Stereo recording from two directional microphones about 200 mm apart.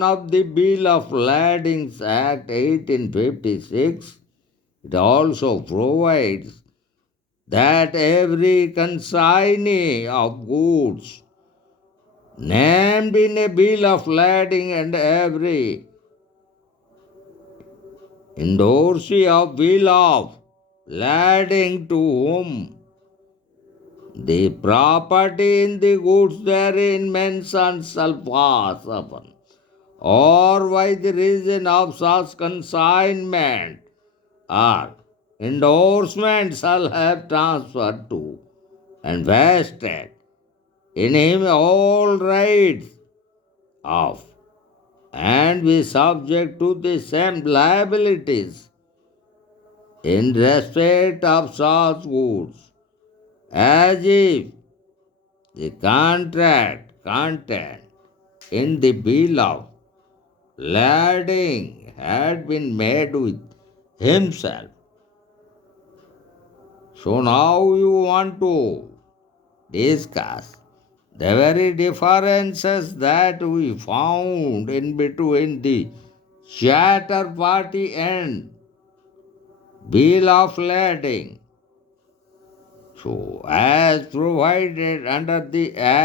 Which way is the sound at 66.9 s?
25° left (ahead or behind).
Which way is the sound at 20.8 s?
25° left (ahead or behind).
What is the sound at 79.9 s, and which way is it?
Speech, 25° left (ahead or behind).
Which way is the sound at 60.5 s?
30° left (ahead or behind).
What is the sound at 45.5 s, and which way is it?
Speech, 25° left (ahead or behind).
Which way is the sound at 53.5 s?
25° left (ahead or behind).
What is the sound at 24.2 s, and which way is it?
Music, 25° left (ahead or behind).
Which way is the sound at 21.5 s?
25° left (ahead or behind).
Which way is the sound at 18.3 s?
25° left (ahead or behind).